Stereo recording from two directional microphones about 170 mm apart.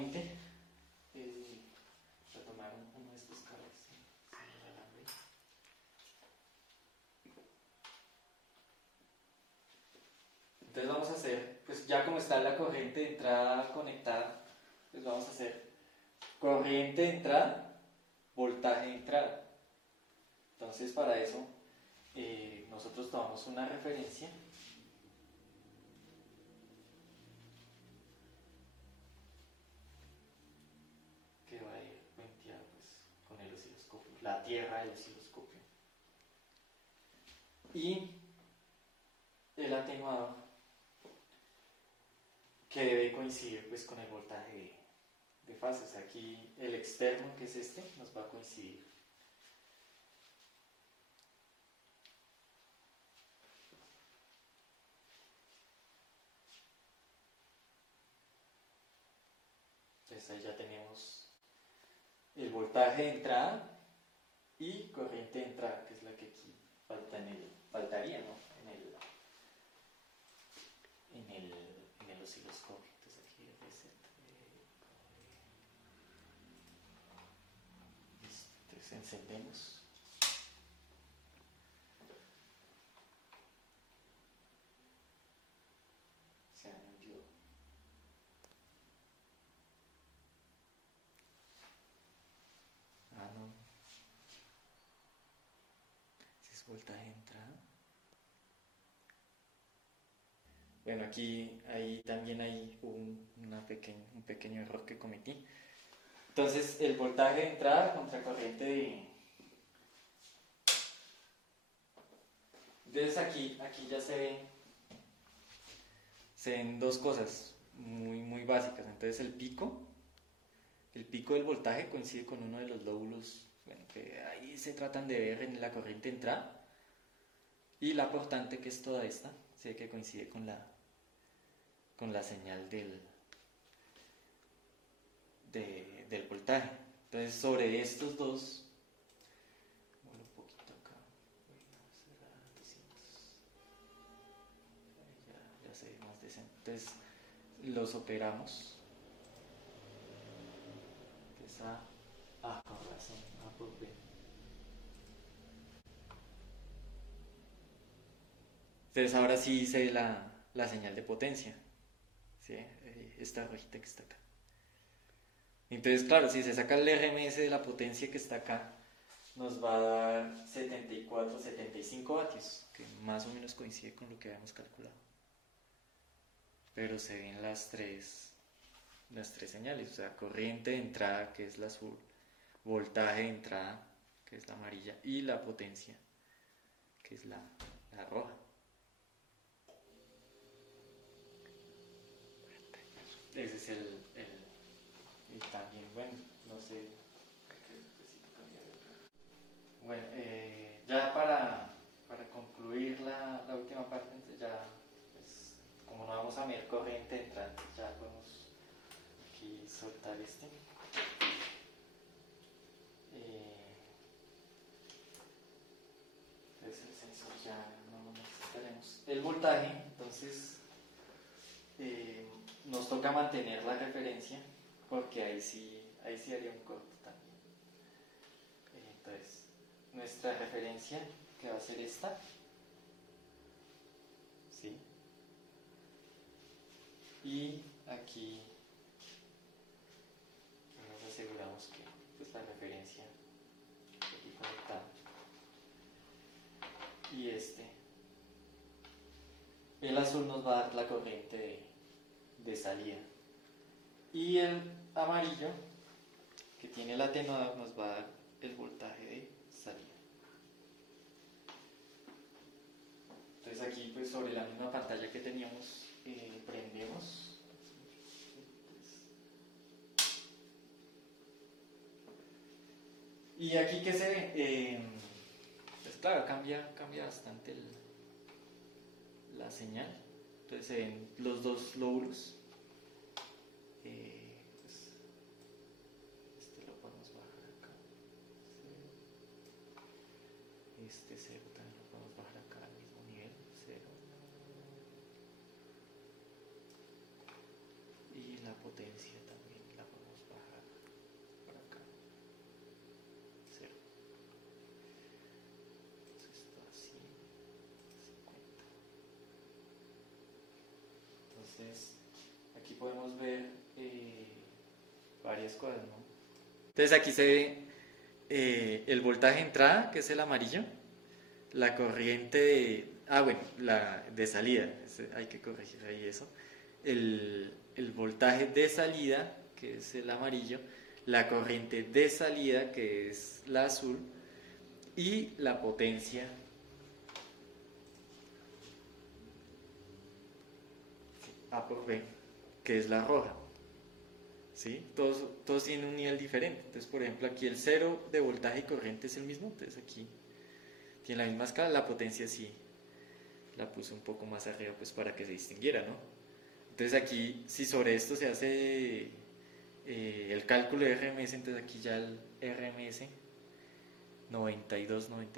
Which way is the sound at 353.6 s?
60° right (ahead or behind).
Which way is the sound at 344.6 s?
65° right (ahead or behind).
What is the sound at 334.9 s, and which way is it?
Speech, 70° right (ahead or behind).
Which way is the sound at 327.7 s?
70° right (ahead or behind).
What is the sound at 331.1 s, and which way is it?
Speech, 75° right (ahead or behind).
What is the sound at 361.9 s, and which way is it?
Speech, 75° right (ahead or behind).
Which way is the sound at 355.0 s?
55° right (ahead or behind).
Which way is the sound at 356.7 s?
65° right (ahead or behind).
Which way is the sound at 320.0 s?
65° right (ahead or behind).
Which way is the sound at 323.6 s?
70° right (ahead or behind).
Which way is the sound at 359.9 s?
70° right (ahead or behind).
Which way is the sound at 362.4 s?
65° right (ahead or behind).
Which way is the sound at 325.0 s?
70° right (ahead or behind).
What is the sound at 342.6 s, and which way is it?
Speech, 65° right (ahead or behind).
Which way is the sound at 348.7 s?
75° right (ahead or behind).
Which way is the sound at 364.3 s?
70° right (ahead or behind).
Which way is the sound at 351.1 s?
65° right (ahead or behind).